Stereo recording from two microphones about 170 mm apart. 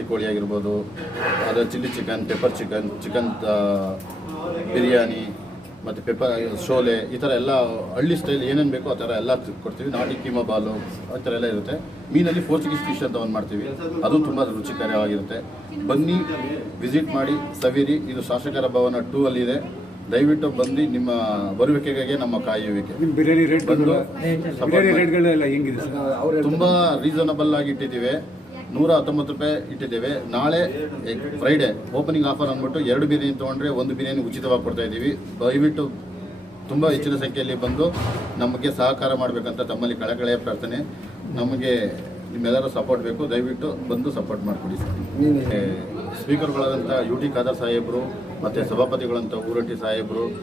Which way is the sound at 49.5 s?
Centre (ahead or behind).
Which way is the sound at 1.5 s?
Centre (ahead or behind).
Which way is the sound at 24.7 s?
45° left (ahead or behind).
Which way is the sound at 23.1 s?
45° left (ahead or behind).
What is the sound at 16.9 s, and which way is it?
A man's voice, centre (ahead or behind).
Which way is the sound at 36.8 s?
Centre (ahead or behind).